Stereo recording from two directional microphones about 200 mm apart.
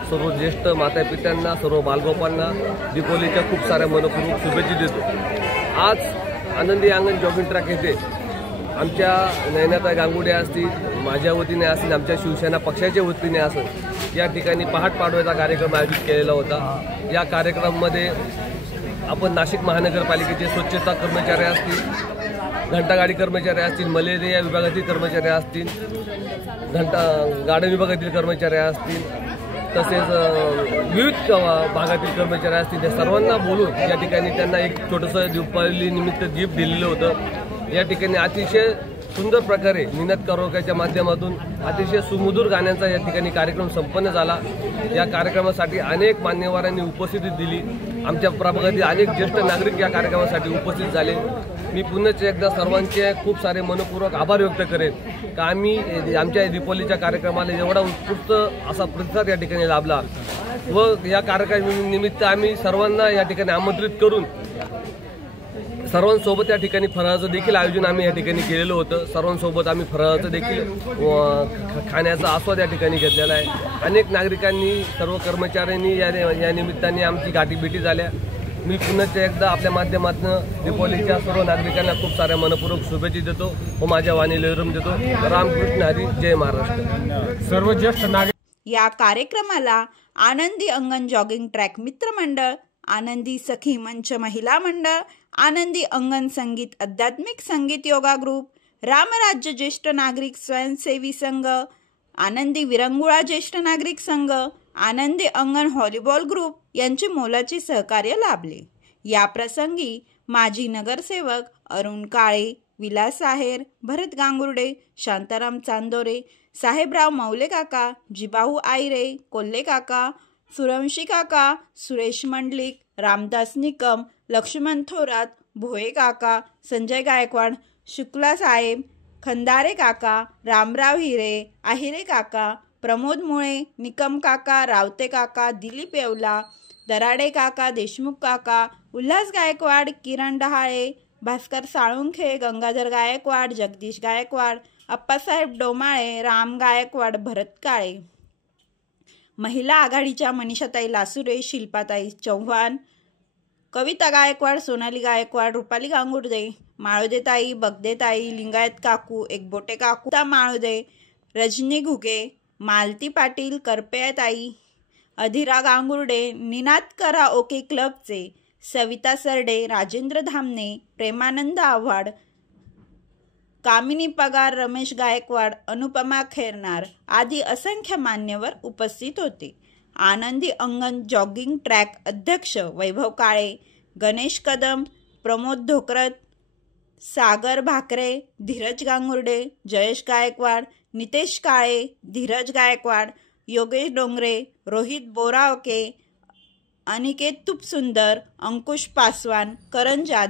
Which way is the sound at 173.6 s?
40° left (ahead or behind).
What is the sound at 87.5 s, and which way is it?
Speech, 25° right (ahead or behind).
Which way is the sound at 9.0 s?
10° right (ahead or behind).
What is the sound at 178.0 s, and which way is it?
A woman's voice, 40° left (ahead or behind).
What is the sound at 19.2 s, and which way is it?
A man's voice, 10° right (ahead or behind).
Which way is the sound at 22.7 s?
Centre (ahead or behind).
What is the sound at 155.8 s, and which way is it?
Speech, 40° left (ahead or behind).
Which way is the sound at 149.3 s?
40° left (ahead or behind).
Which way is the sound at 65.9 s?
5° right (ahead or behind).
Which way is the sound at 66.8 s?
5° right (ahead or behind).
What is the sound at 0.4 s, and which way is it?
Speech, 10° right (ahead or behind).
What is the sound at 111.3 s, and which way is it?
A woman's voice, 45° left (ahead or behind).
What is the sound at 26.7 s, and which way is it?
A man's voice, 5° right (ahead or behind).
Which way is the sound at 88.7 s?
45° left (ahead or behind).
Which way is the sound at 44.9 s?
5° right (ahead or behind).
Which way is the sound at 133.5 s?
40° left (ahead or behind).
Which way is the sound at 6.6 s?
10° right (ahead or behind).